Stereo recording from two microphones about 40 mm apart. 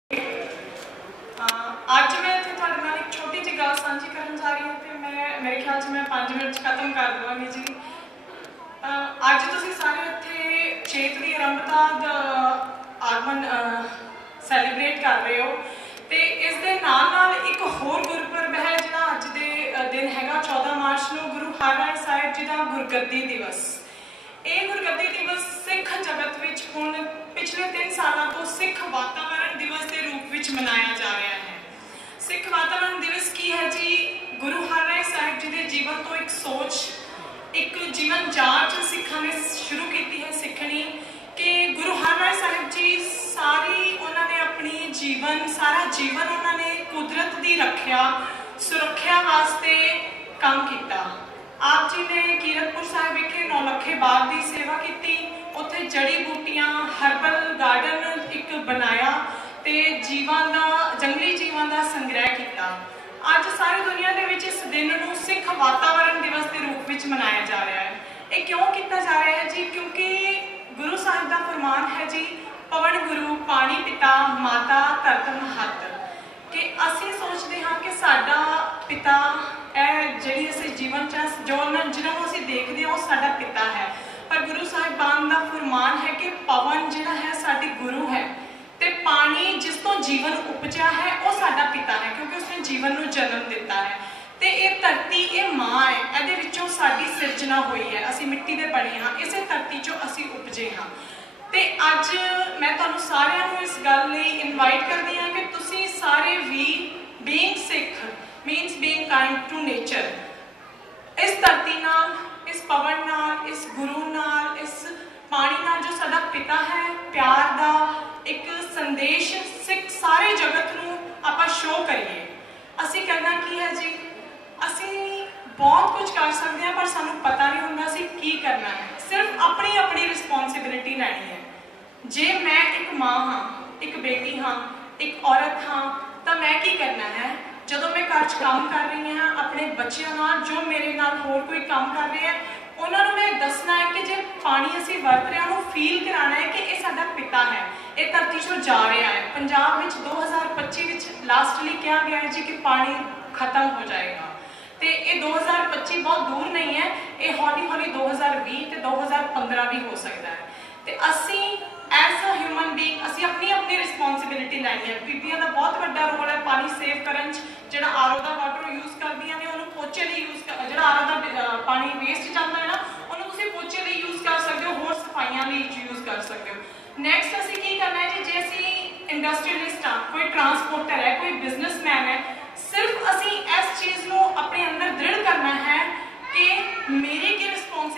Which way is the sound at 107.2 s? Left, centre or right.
Centre.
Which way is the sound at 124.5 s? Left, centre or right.
Centre.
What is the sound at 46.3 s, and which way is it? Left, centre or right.
Music, centre.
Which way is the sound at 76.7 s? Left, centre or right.
Centre.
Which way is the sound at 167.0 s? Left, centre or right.
Centre.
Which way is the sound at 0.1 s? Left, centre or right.
Centre.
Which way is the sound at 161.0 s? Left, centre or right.
Centre.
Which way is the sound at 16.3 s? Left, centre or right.
Centre.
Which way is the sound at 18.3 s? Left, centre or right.
Centre.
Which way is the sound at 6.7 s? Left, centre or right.
Centre.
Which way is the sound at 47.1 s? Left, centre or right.
Centre.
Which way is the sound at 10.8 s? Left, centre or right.
Centre.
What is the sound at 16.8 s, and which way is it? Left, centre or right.
A woman's voice, centre.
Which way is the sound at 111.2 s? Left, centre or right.
Centre.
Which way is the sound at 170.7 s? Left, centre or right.
Centre.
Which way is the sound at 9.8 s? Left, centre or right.
Centre.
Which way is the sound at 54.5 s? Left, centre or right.
Centre.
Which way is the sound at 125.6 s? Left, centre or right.
Centre.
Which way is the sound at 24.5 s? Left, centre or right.
Centre.